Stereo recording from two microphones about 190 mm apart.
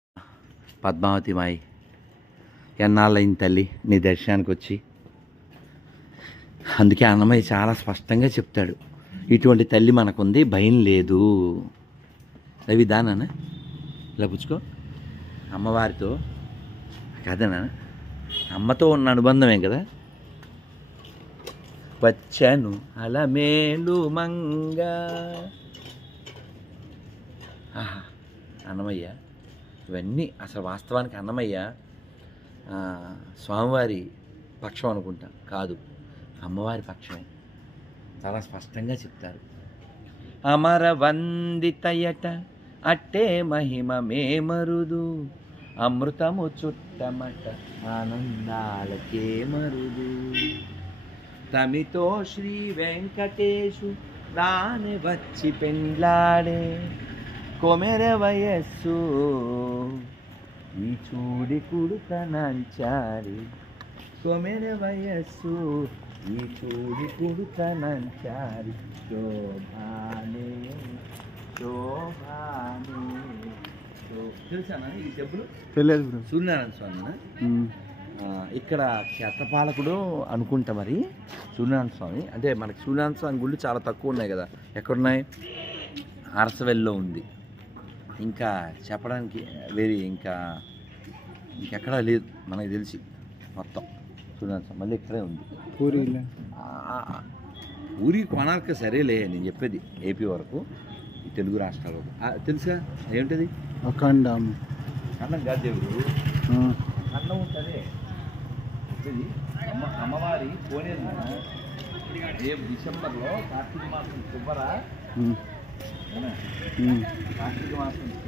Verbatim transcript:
పద్మావతి మాయి, ఎన్నాళ్ళైంది తల్లి నీ దర్శనానికి వచ్చి. అందుకే అన్నమయ్య చాలా స్పష్టంగా చెప్తాడు, ఇటువంటి తల్లి మనకుంది, భయం లేదు. అవి దానా ఇలా పుచ్చుకో. అమ్మవారితో కదనా, అమ్మతో ఉన్న అనుబంధమే కదా. వచ్చాను అలమేలు మంగ. ఆహా అన్నమయ్య, ఇవన్నీ అసలు వాస్తవానికి అన్నమయ్య స్వామివారి పక్షం అనుకుంటా, కాదు అమ్మవారి పక్షమే. చాలా స్పష్టంగా చెప్తారు. అమర వందితయట అట్టే మహిమ మేమరుదు, అమృతము చుట్టమట ఆనందాలకే మరుదు. తమితో శ్రీ వెంకటేశు దాని వచ్చి పెండ్లాడే, కొమెర వయస్సు ఈ చూడి కుడుతనంచారి, కొమెర వయస్సు ఈ చూడి కుడుతనంచారి. శోభానే శోభానే. తెలుసానా ఈ చెప్పులు? తెలియదు. సూర్యనారాయణ స్వామి ఇక్కడ క్షేత్రపాలకుడు అనుకుంటా. మరి సూర్యనారాయణ స్వామి అంటే మనకి సూర్యనారాయణ స్వామి గుళ్ళు చాలా తక్కువ ఉన్నాయి కదా. ఎక్కడున్నాయి? అరసవెల్లిలో ఉంది. ఇంకా చెప్పడానికి వేరే ఇంకా ఇంకెక్కడా లేదు మనకు తెలిసి. మొత్తం సూర్యనారాయణ స్వామి మళ్ళీ ఇక్కడే ఉంది. పూరి పూరి కొనార్క సరేలే, నేను చెప్పేది ఏపీ వరకు ఈ తెలుగు రాష్ట్రాలు తెలుసా ఏమిటది? అఖండం. అన్నం కాదు దేవుడు, అన్నం ఉంటుంది. అమ్మ అమ్మవారి కోనేరు రేపు డిసెంబర్లో కార్తీక మాసం చివర కార్తీక మాసం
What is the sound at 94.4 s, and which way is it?
A man's voice, 5° left (ahead or behind).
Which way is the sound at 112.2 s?
50° right (ahead or behind).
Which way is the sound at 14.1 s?
50° left (ahead or behind).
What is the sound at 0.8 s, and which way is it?
Speech, 15° left (ahead or behind).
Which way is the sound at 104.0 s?
25° left (ahead or behind).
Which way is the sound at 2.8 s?
15° left (ahead or behind).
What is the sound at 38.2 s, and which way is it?
Speech, 40° left (ahead or behind).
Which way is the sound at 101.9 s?
60° right (ahead or behind).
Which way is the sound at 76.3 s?
55° right (ahead or behind).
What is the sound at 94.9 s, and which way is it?
Speech, 15° left (ahead or behind).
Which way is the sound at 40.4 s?
Centre (ahead or behind).